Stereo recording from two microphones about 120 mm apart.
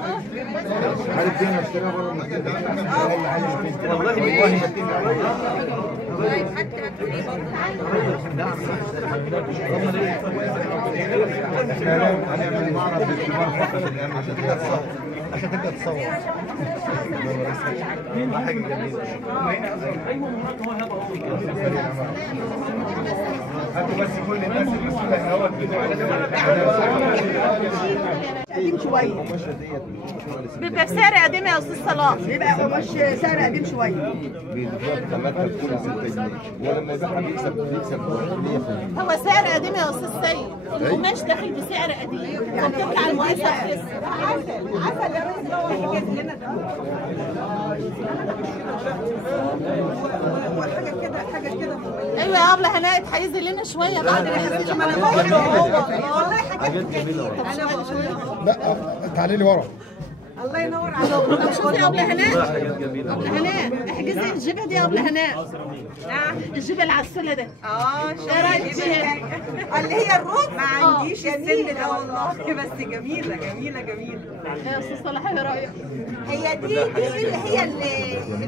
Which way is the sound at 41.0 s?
70° left (ahead or behind).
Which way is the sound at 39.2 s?
25° left (ahead or behind).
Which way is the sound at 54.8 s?
Centre (ahead or behind).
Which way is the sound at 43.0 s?
60° left (ahead or behind).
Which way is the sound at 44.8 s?
Centre (ahead or behind).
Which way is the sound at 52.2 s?
25° left (ahead or behind).